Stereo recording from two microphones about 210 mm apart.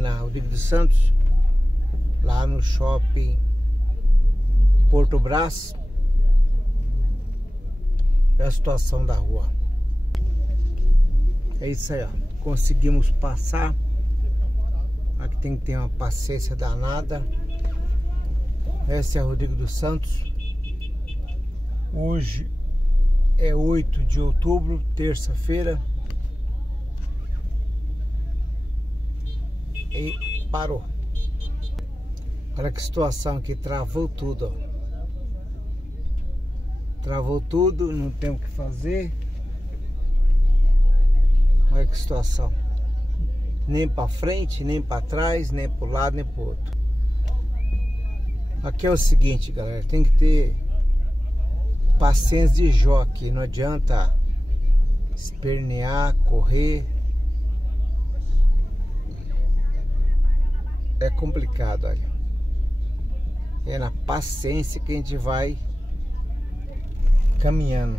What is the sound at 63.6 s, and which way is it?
Speech, 20° right (ahead or behind).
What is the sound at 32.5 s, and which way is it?
Speech, 20° right (ahead or behind).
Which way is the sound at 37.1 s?
20° right (ahead or behind).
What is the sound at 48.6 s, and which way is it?
Speech, 20° right (ahead or behind).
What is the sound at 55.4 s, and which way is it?
Speech, 20° right (ahead or behind).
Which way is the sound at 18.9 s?
20° right (ahead or behind).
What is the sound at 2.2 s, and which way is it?
Speech, 20° right (ahead or behind).